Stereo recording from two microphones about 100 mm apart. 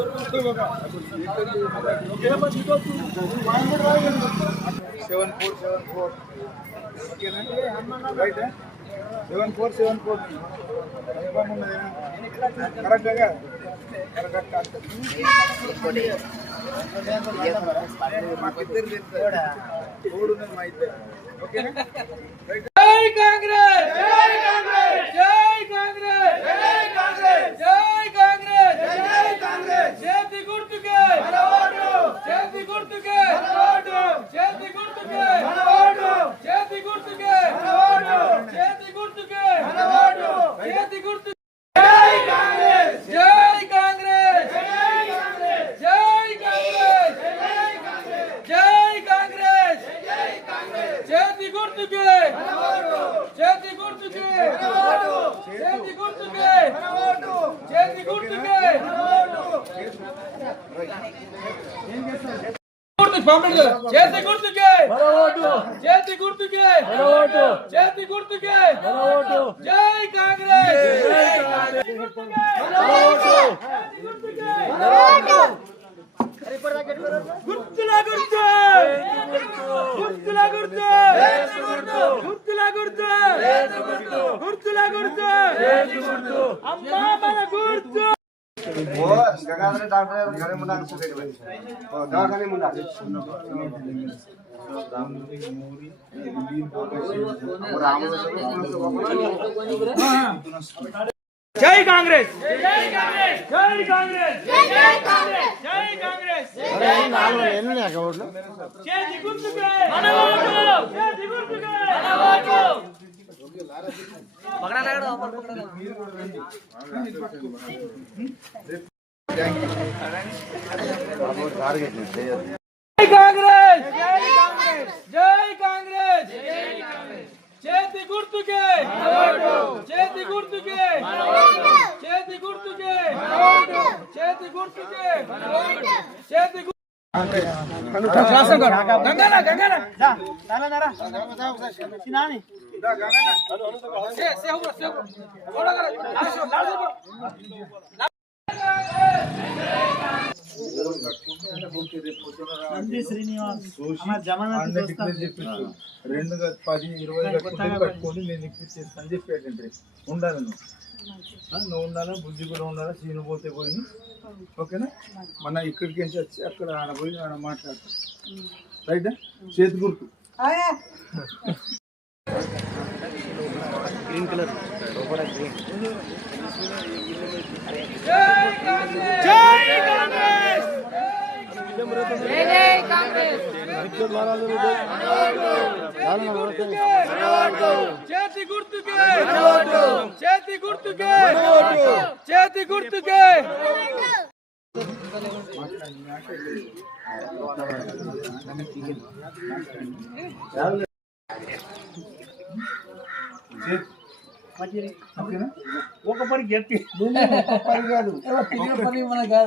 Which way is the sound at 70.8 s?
30° left (ahead or behind).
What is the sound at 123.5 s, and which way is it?
Run, 5° left (ahead or behind).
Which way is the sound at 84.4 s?
30° left (ahead or behind).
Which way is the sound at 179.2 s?
Centre (ahead or behind).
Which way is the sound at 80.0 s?
20° left (ahead or behind).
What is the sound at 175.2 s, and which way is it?
Speech, 15° right (ahead or behind).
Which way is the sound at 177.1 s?
15° right (ahead or behind).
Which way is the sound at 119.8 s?
10° left (ahead or behind).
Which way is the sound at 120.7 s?
Centre (ahead or behind).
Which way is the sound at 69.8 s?
40° left (ahead or behind).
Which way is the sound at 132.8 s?
Centre (ahead or behind).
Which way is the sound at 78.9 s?
15° left (ahead or behind).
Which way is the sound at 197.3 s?
35° right (ahead or behind).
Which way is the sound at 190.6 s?
5° right (ahead or behind).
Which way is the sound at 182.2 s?
15° right (ahead or behind).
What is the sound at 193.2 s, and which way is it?
A man's voice, centre (ahead or behind).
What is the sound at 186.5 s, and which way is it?
A man's voice, 15° right (ahead or behind).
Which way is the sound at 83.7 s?
5° left (ahead or behind).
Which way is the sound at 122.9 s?
25° left (ahead or behind).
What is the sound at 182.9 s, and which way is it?
Speech, 50° right (ahead or behind).